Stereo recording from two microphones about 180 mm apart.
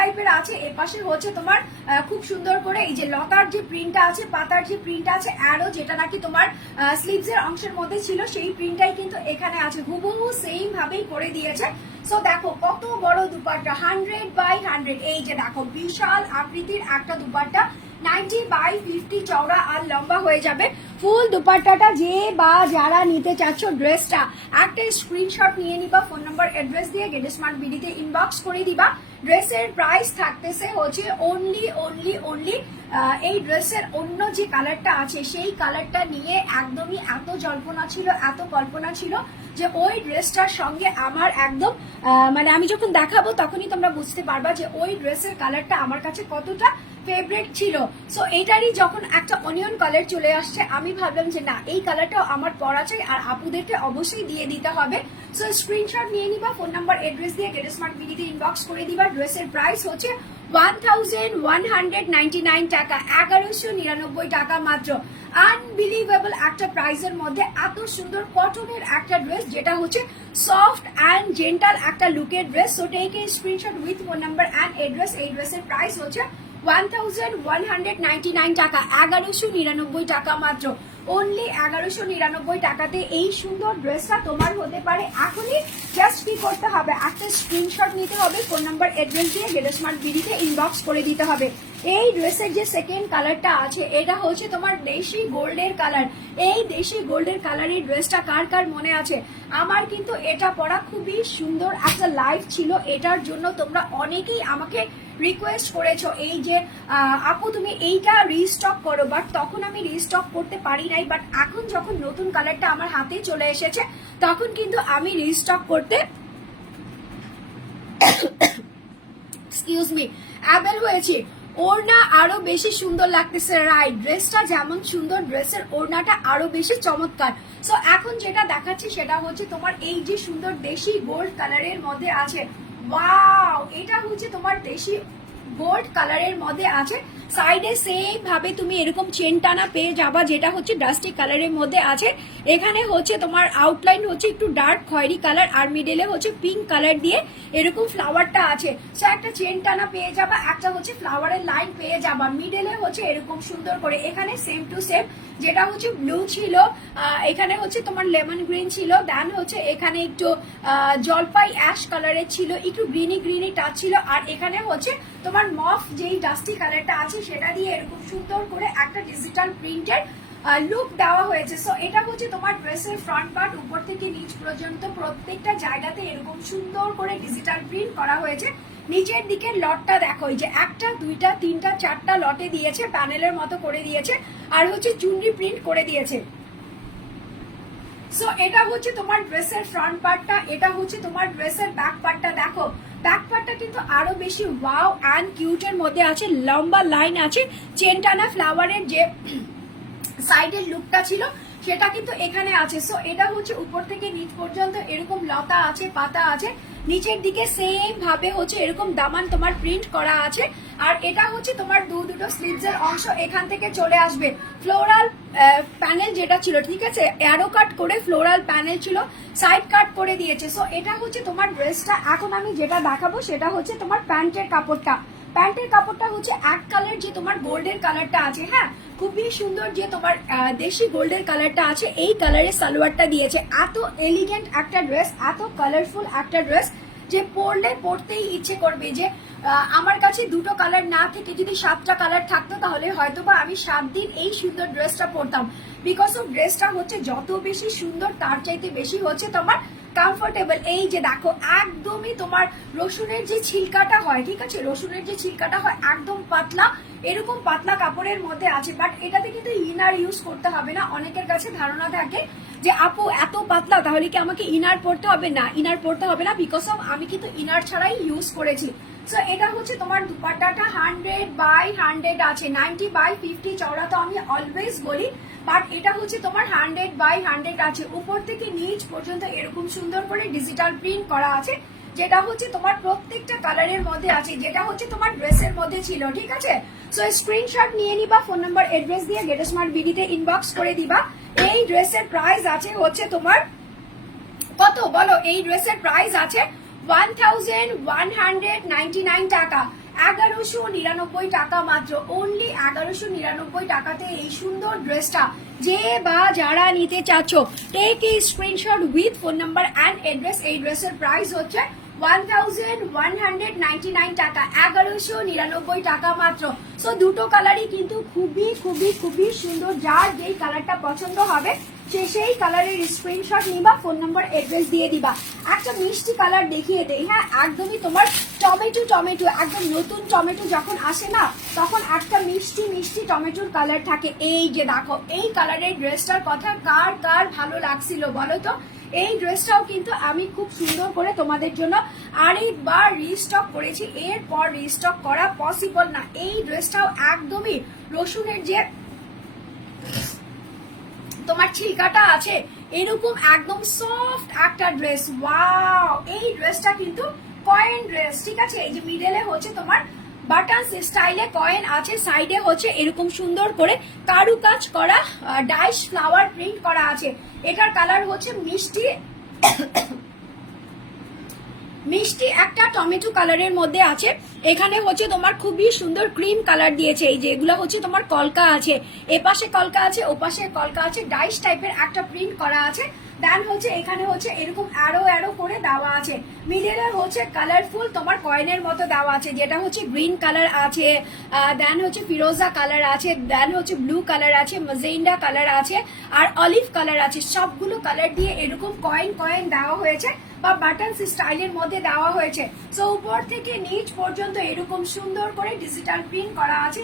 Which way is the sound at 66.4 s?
20° left (ahead or behind).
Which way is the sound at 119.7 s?
25° left (ahead or behind).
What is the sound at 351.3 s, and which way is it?
A woman's voice, 20° left (ahead or behind).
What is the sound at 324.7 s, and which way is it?
A woman's voice, 20° left (ahead or behind).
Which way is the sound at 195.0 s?
25° left (ahead or behind).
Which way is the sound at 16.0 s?
15° left (ahead or behind).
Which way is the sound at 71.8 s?
20° left (ahead or behind).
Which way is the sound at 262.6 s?
25° left (ahead or behind).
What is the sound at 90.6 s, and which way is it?
A woman's voice, 15° left (ahead or behind).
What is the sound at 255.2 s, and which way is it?
A woman's voice, 25° left (ahead or behind).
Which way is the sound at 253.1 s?
20° left (ahead or behind).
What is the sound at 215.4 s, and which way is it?
A woman's voice, 25° left (ahead or behind).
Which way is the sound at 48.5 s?
25° left (ahead or behind).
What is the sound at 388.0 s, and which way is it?
A woman's voice, 20° left (ahead or behind).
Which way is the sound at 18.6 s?
15° left (ahead or behind).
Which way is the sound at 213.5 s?
20° left (ahead or behind).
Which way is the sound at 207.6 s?
25° left (ahead or behind).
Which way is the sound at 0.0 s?
15° left (ahead or behind).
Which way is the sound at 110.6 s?
15° left (ahead or behind).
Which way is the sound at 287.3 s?
20° left (ahead or behind).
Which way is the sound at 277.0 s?
20° left (ahead or behind).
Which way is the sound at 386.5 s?
20° left (ahead or behind).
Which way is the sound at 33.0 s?
20° left (ahead or behind).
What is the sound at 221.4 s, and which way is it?
A woman's voice, 20° left (ahead or behind).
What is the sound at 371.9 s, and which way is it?
A woman's voice, 25° left (ahead or behind).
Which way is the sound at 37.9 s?
20° left (ahead or behind).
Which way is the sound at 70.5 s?
25° left (ahead or behind).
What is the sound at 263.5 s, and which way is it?
A woman's voice, 25° left (ahead or behind).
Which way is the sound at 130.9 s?
20° left (ahead or behind).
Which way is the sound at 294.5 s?
25° left (ahead or behind).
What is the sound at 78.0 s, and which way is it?
A woman's voice, 20° left (ahead or behind).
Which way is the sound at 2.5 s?
20° left (ahead or behind).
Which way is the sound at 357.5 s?
15° left (ahead or behind).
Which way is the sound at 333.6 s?
20° left (ahead or behind).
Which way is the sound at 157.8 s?
20° left (ahead or behind).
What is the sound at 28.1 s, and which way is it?
A woman's voice, 20° left (ahead or behind).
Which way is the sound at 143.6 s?
30° left (ahead or behind).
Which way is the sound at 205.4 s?
20° left (ahead or behind).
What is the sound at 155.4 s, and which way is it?
A woman's voice, 20° left (ahead or behind).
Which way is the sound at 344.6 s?
20° left (ahead or behind).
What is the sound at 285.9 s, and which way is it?
A woman's voice, 20° left (ahead or behind).